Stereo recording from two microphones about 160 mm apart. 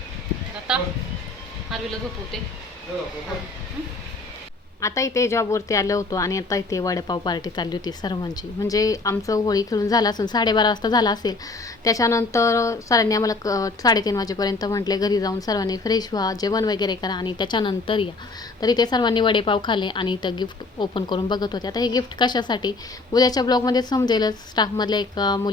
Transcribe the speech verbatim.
आता हार्वीला झोपवते. आता इथे जॉबवरती आलो होतो आणि आता इथे वडापाव पार्टी चालली होती सर्वांची. म्हणजे आमचं होळी खेळून झालं असेल साडेबारा वाजता झाला असेल. त्याच्यानंतर सरांनी आम्हाला क साडेतीन वाजेपर्यंत म्हटले घरी जाऊन सर्वांनी फ्रेश व्हा, जेवण वगैरे करा आणि त्याच्यानंतर या. तर इथे सर्वांनी वडेपाव खाल्ले आणि इथं गिफ्ट ओपन करून बघत होते. आता हे गिफ्ट कशासाठी उद्याच्या ब्लॉगमध्ये समजेलच. स्टाफमधल्या एका मुली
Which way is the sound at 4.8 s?
20° left (ahead or behind).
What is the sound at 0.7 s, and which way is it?
A man's voice, 5° right (ahead or behind).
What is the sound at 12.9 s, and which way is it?
A woman's voice, 20° left (ahead or behind).